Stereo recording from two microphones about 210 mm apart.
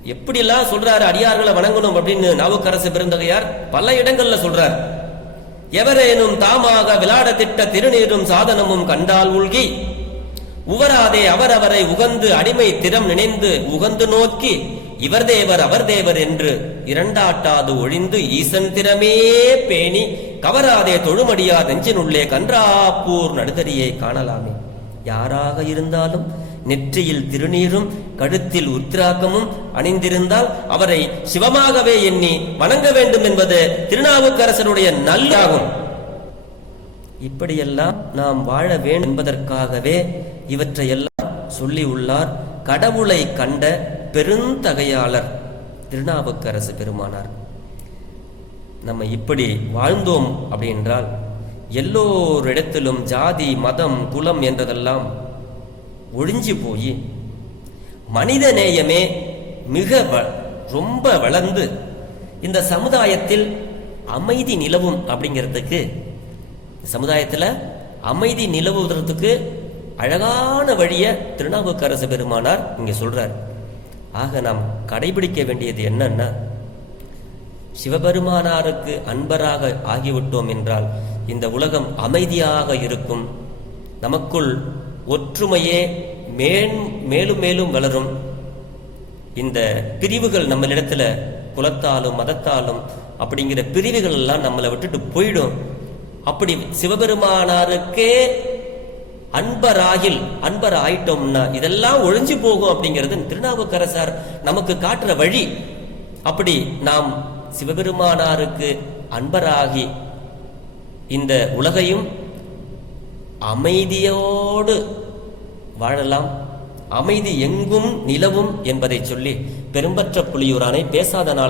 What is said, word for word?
எப்படிலாம் சொல்றாரு அடியார்களை வணங்கணும் அப்படின்னு நாவுக்கரசு பெருந்தகையார் பல இடங்கள்ல சொல்றார். எவரேனும் தாமாக விளாட திட்ட திருநீரும் சாதனமும் கண்டால் உள்கி உவராதே அவரவரை உகந்து அடிமை திறம் நினைந்து உகந்து நோக்கி இவர் தேவர் அவர் தேவர் என்று இரண்டாட்டாது ஒழிந்து ஈசன் திறமே பேணி கவராதே தொழுமடியா நெஞ்சினுள்ளே கன்றாப்பூர் நடுதறியை காணலாமே. யாராக இருந்தாலும் நெற்றியில் திருநீரும் கழுத்தில் உத்திராக்கமும் அணிந்திருந்தால் அவரை சிவமாகவே எண்ணி வணங்க வேண்டும் என்பது திருநாவுக்கரசருடைய நல்லாகும். இப்படியெல்லாம் நாம் வாழ வேண்டும் என்பதற்காகவே இவற்றையெல்லாம் சொல்லி உள்ளார் கடவுளை கண்ட பெருந்தகையாளர் திருநாவுக்கரசு பெருமானார். நம்ம இப்படி வாழ்ந்தோம் அப்படின்றால் எல்லோரிடத்திலும் ஜாதி மதம் குலம் என்றதெல்லாம் ஒழிஞ்சு போய் மனித நேயமே மிக ரொம்ப வளர்ந்து இந்த சமுதாயத்தில் அமைதி நிலவும் அப்படிங்கிறதுக்கு சமுதாயத்தில் அமைதி நிலவுவதற்கு அழகான வழிய திருநாவுக்கரசு பெருமானார் இங்க சொல்றார். ஆக நாம் கடைபிடிக்க வேண்டியது என்னன்னா, சிவபெருமானாருக்கு அன்பராக ஆகிவிட்டோம் என்றால் இந்த உலகம் அமைதியாக இருக்கும், நமக்குள் ஒற்றுமையே மேன் மேலும் மேலும் வளரும். இந்த பிரிவுகள் நம்மளிடத்துல குலத்தாலும் மதத்தாலும் அப்படிங்கிற பிரிவுகள் எல்லாம் நம்மளை விட்டுட்டு போயிடும். அப்படி சிவபெருமானாருக்கே அன்பராகில் அன்பர் ஆயிட்டோம்னா இதெல்லாம் ஒழிஞ்சு போகும் அப்படிங்கிறது திருநாவுக்கரசர் நமக்கு காட்டுற வழி. அப்படி நாம் சிவபெருமானாருக்கு அன்பராகி இந்த உலகையும் அமைதியோடு வாழலாம், அமைதி எங்கும் நிலவும் என்பதை சொல்லி பெரும்பற்ற புலியூரானை பேசாத நாள்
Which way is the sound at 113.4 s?
45° left (ahead or behind).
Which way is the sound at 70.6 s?
45° left (ahead or behind).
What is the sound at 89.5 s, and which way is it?
A man's voice, 45° left (ahead or behind).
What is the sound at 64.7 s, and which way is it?
A man's voice, 45° left (ahead or behind).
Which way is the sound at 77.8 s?
45° left (ahead or behind).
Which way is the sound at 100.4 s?
40° left (ahead or behind).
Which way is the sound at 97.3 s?
40° left (ahead or behind).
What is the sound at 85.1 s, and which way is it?
Mantra, 40° left (ahead or behind).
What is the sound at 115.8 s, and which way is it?
A man's voice, 45° left (ahead or behind).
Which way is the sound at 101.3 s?
40° left (ahead or behind).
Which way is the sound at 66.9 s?
45° left (ahead or behind).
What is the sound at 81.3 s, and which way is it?
A man's voice, 45° left (ahead or behind).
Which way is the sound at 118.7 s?
45° left (ahead or behind).